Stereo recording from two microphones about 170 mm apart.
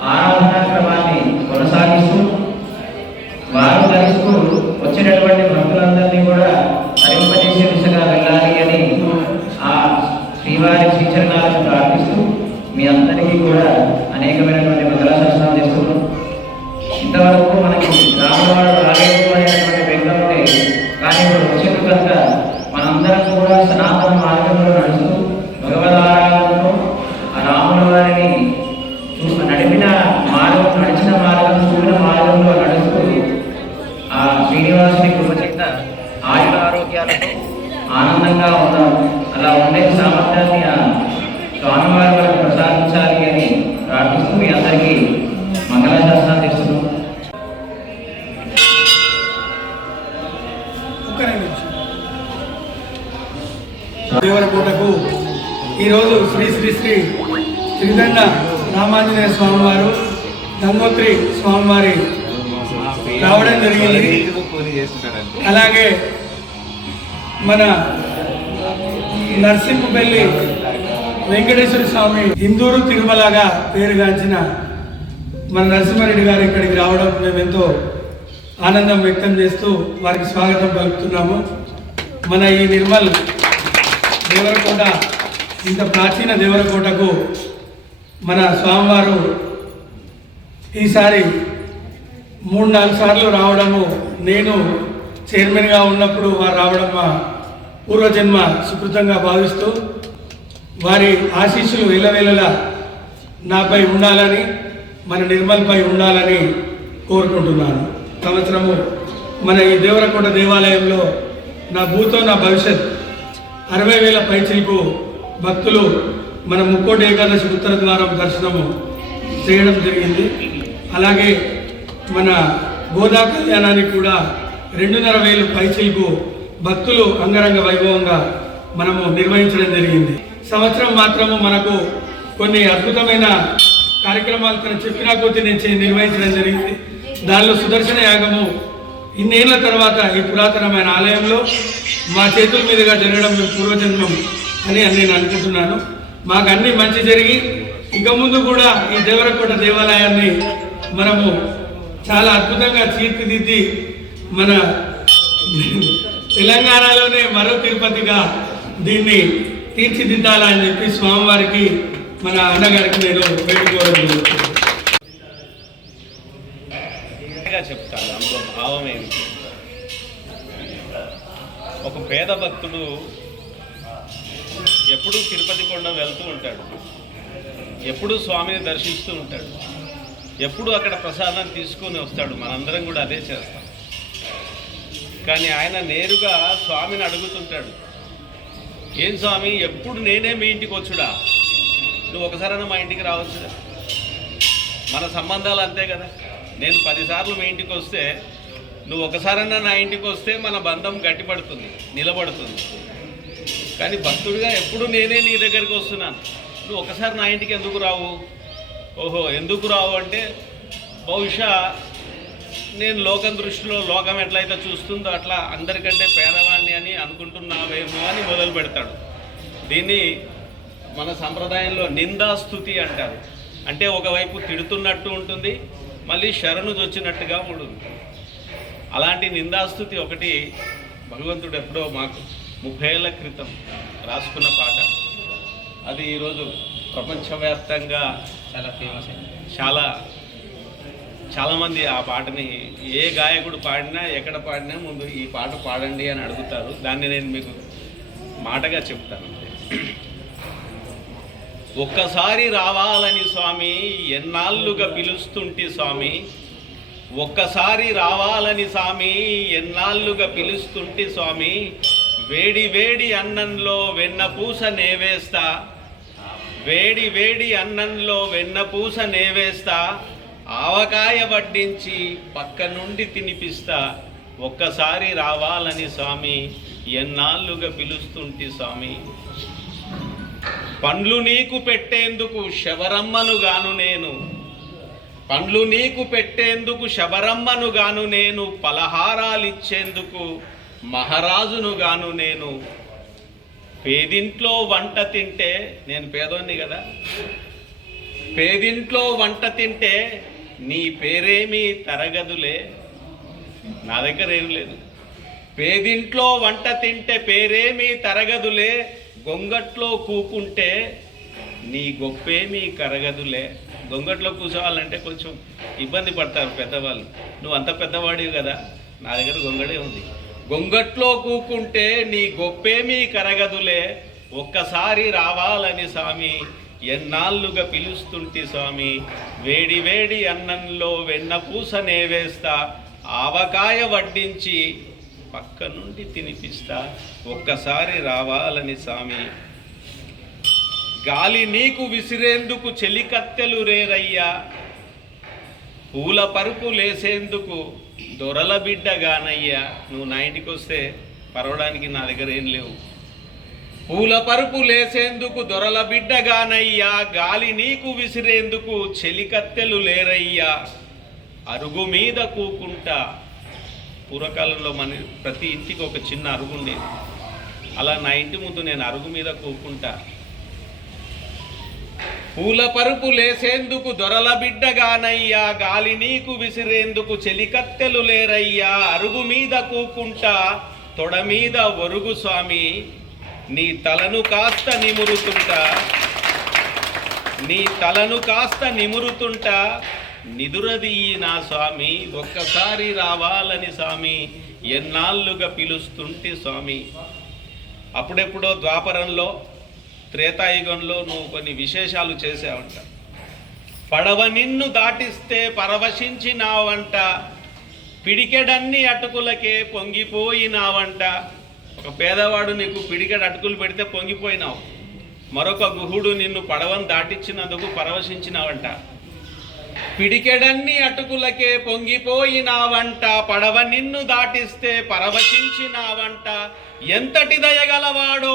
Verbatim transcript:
ఆరాధనా క్రమాన్ని కొనసాగిస్తూ వారు ధరిస్తూ వచ్చినటువంటి భక్తులందరినీ కూడా తరింపజేసే దిశగా వెళ్ళాలి అని ఆ శ్రీవారి శ్రీచరణాలను ప్రార్థిస్తూ మీ అందరికీ కూడా అనేకమైనటువంటి మంగళాశాసనాలు చేస్తున్నాం. ఇంతవరకు మనకి రామవాడు రాలేదు అనేటువంటి బెంగ ఉంటే కానీ ఇప్పుడు వచ్చిన కనుక మనందరం కూడా సనాతన మార్గంలో నడుస్తూ భగవదారాధనతో ఆ రాముల వారిని నడిపిన మార్గం నడిచిన మార్గం చూపిన మార్గంలో నడుస్తూ ఆ శ్రీనివాసుని కృపచేత ఆయుర ఆరోగ్యాలతో ఆనందంగా ఉన్నాం. అలా ఉండే సామర్థ్యాన్ని ఆ స్వామివారి వారికి ప్రసాదించాలి అని ప్రార్థిస్తూ మీ అందరికీ మంగళాశాసనాలు చేస్తున్నాం. దేవరకోటకు ఈరోజు శ్రీ శ్రీ శ్రీ త్రిదండ రామాంజనేయ స్వామివారు గంగోత్రి స్వామివారి రావడం జరిగింది. అలాగే మన నరసింహపల్లి వెంకటేశ్వర స్వామి హిందూరు తిరుమలగా పేరుగాంచిన మన నరసింహారెడ్డి గారు ఇక్కడికి రావడం మేము ఎంతో ఆనందం వ్యక్తం చేస్తూ వారికి స్వాగతం పలుకుతున్నాము. మన ఈ నిర్మల్ దేవరకోట ఇంత ప్రాచీన దేవరకోటకు మన స్వామివారు ఈసారి మూడు నాలుగు సార్లు రావడము, నేను చైర్మన్గా ఉన్నప్పుడు వారు రావడం మా పూర్వజన్మ సుకృతంగా భావిస్తూ వారి ఆశీస్సులు వేలవేళలా నాపై ఉండాలని మన నిర్మల్పై ఉండాలని కోరుకుంటున్నాను. సంవత్సరము మన ఈ దేవరకోట దేవాలయంలో నా భూతో నా భవిష్యత్ అరవై వేల పైచిలకు భక్తులు మన ముక్కోటి ఏకాదశి ఉత్తర ద్వారం దర్శనము చేయడం జరిగింది. అలాగే మన గోదా కళ్యాణానికి కూడా రెండున్నర వేలు పైచిలకు భక్తులు అంగరంగ వైభవంగా మనము నిర్వహించడం జరిగింది. సంవత్సరం మాత్రము మనకు కొన్ని అద్భుతమైన కార్యక్రమాలు తను చెప్పినా కొద్ది నేను నిర్వహించడం జరిగింది. దానిలో సుదర్శన యాగము ఇన్నేళ్ల తర్వాత ఈ పురాతనమైన ఆలయంలో మా చేతుల మీదుగా జరగడం మేము పూర్వజన్మం అని నేను అనుకుంటున్నాను. మాకు అన్ని మంచి జరిగి ఇక ముందు కూడా ఈ దేవరకోట దేవాలయాన్ని మనము చాలా అద్భుతంగా తీర్చిదిద్ది మన తెలంగాణలోనే మరో తిరుపతిగా దీన్ని తీర్చిదిద్దాలని చెప్పి స్వామివారికి మన అన్నగారికి నేను వేడుకోవడం జరుగుతుంది. చెప్తాను అందులో భావం ఏంటి. ఒక పేద భక్తుడు ఎప్పుడూ తిరుపతి కొండ వెళ్తూ ఉంటాడు, ఎప్పుడూ స్వామిని దర్శిస్తూ ఉంటాడు, ఎప్పుడూ అక్కడ ప్రసాదం తీసుకొని వస్తాడు. మనందరం కూడా అదే చేస్తాం. కానీ ఆయన నేరుగా స్వామిని అడుగుతుంటాడు, ఏం స్వామి ఎప్పుడు నేనే మీ ఇంటికి వచ్చుడా, నువ్వు ఒకసారైనా మా ఇంటికి రావచ్చుదా. మన సంబంధాలు అంతే కదా. నేను పదిసార్లు మీ ఇంటికి వస్తే నువ్వు ఒకసారైనా నా ఇంటికి వస్తే మన బంధం గట్టిపడుతుంది, నిలబడుతుంది. కానీ భక్తుడిగా ఎప్పుడు నేనే నీ దగ్గరికి వస్తున్నాను, నువ్వు ఒకసారి నా ఇంటికి ఎందుకు రావు? ఓహో ఎందుకు రావు అంటే బహుశా నేను లోకం దృష్టిలో లోకం ఎట్లయితే చూస్తుందో అట్లా అందరికంటే పేదవాడిని అని అనుకుంటున్నావేమో అని మొదలు పెడతాడు. దీన్ని మన సంప్రదాయంలో నిందాస్తుతి అంటారు. అంటే ఒకవైపు తిడుతున్నట్టు ఉంటుంది, మళ్ళీ శరణు వచ్చినట్టుగా ఉంటుంది. అలాంటి నిందాస్తుతి ఒకటి భగవంతుడు ఎప్పుడో మాకు ముప్పై ఏళ్ల క్రితం రాసుకున్న పాట. అది ఈరోజు ప్రపంచవ్యాప్తంగా చాలా ఫేమస్ అయింది. చాలా చాలామంది ఆ పాటని ఏ గాయకుడు పాడినా ఎక్కడ పాడినా ముందు ఈ పాట పాడండి అని అడుగుతారు. దాన్ని నేను మీకు మాటగా చెప్తాను. ఒక్కసారి రావాలని స్వామి ఎన్నాళ్ళుగా పిలుస్తుంటే స్వామి, ఒక్కసారి రావాలని స్వామి ఎన్నాళ్ళుగా పిలుస్తుంటే స్వామి, వేడి వేడి అన్నంలో వెన్నపూస నేవేస్తా, వేడి వేడి అన్నంలో వెన్నపూస నేవేస్తా, ఆవకాయ వడ్డించి పక్క నుండి తినిపిస్తా, ఒక్కసారి రావాలని స్వామి ఎన్నాళ్ళుగా పిలుస్తుంటే స్వామి, పండ్లు నీకు పెట్టేందుకు శబరమ్మను గాను నేను, పండ్లు నీకు పెట్టేందుకు శబరమ్మను గాను నేను, పలహారాలిచ్చేందుకు మహారాజును గాను నేను, పేదింట్లో వంట తింటే, నేను పేదోన్ని కదా, పేదింట్లో వంట తింటే నీ పేరేమీ తరగదులే, నా దగ్గర ఏం లేదు, పేదింట్లో వంట తింటే పేరేమీ తరగదులే, గొంగట్లో కూకుంటే నీ గొప్పేమీ కరగదులే. గొంగట్లో కూర్చోవాలంటే కొంచెం ఇబ్బంది పడతారు పెద్దవాళ్ళు. నువ్వు అంత పెద్దవాడివి కదా, నా దగ్గర గొంగడే ఉంది. గొంగట్లో కూకుంటే నీ గొప్పేమీ కరగదులే, ఒక్కసారి రావాలని స్వామి ఎన్నాళ్ళుగా పిలుస్తుంటే స్వామి, వేడి వేడి అన్నంలో వెన్నపూస నేవేస్తా, ఆవకాయ వడ్డించి పక్క నుండి తినిపిస్తా, ఒక్కసారి రావాలని స్వామి. గాలి నీకు విసిరేందుకు చెలికత్తెలు రేరయ్యా, పూల పరుపు లేసేందుకు దొరల బిడ్డగానయ్యా, నువ్వు నా ఇంటికి వస్తే పరవడానికి నా దగ్గర ఏం లేవు, పూల పరుపు లేసేందుకు దొరల బిడ్డగానయ్యా, గాలి నీకు విసిరేందుకు చెలికత్తెలు లేరయ్యా, అరుగు మీద కూకుంటా. పూర్వకాలంలో మన ప్రతి ఇంటికి ఒక చిన్న అరుగు ఉండేది. అలా నా ఇంటి ముందు నేను అరుగు మీద కూకుంటా. పూల పరుపు లేసేందుకు దొరల బిడ్డగానయ్యా, గాలి నీకు విసిరేందుకు చెలికత్తెలు లేరయ్యా, అరుగు మీద కూకుంటా, తొడ మీద ఒరుగు స్వామి, నీ తలను కాస్త నిమురుతుంటా, నీ తలను కాస్త నిమురుతుంటా, నిదురదీయి నా స్వామి, ఒక్కసారి రావాలని స్వామి ఎన్నాళ్ళుగా పిలుస్తుంటే స్వామి. అప్పుడెప్పుడో ద్వాపరంలో త్రేతాయుగంలో నువ్వు కొన్ని విశేషాలు చేసావంట. పడవ నిన్ను దాటిస్తే పరవశించినావంట, పిడికెడన్ని అటుకులకే పొంగిపోయినావంట. ఒక పేదవాడు నీకు పిడికెడు అటుకులు పెడితే పొంగిపోయినావు, మరొక గుహుడు నిన్ను పడవను దాటించినందుకు పరవశించినావంట. పిడికెడన్ని అటుకులకే పొంగిపోయినావంట, పడవ నిన్ను దాటిస్తే పరవశించినావంట. ఎంతటి దయగలవాడో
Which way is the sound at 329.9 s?
15° left (ahead or behind).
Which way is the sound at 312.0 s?
15° left (ahead or behind).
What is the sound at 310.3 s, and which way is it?
A man's voice, 10° left (ahead or behind).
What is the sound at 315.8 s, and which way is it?
A man's voice, 15° left (ahead or behind).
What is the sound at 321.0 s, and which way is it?
A man's voice, 20° left (ahead or behind).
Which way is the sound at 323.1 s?
10° left (ahead or behind).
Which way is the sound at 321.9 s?
20° left (ahead or behind).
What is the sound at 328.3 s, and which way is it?
Speech, 70° left (ahead or behind).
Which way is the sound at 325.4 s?
15° left (ahead or behind).